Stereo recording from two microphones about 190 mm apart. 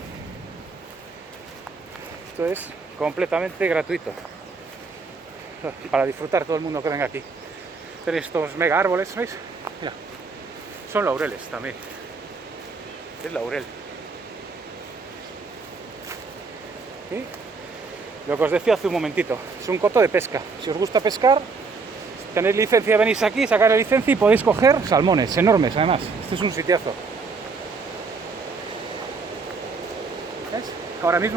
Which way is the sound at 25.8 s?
30° right (ahead or behind).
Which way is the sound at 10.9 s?
10° right (ahead or behind).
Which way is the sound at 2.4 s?
10° right (ahead or behind).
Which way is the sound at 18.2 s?
10° right (ahead or behind).